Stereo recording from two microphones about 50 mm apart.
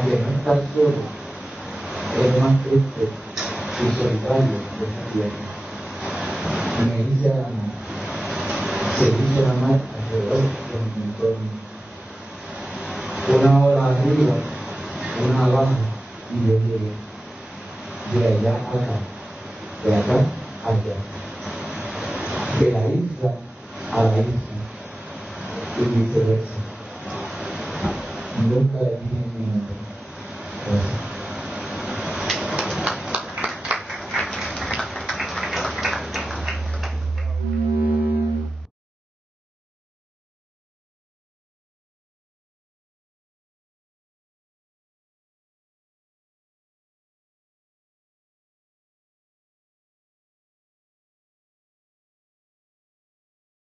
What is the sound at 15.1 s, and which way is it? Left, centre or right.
Speech, centre.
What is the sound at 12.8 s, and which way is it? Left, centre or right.
A man's voice, centre.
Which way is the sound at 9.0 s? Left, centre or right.
Centre.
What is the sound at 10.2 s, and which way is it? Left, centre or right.
Vehicle, right.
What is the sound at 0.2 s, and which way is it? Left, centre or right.
Speech, centre.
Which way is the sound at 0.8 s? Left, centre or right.
Centre.